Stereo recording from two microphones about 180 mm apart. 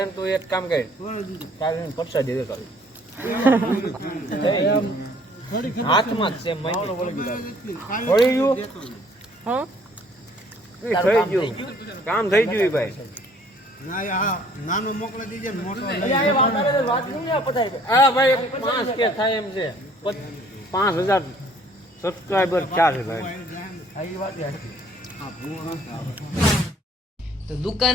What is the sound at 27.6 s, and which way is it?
Speech, centre (ahead or behind).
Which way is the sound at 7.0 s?
50° left (ahead or behind).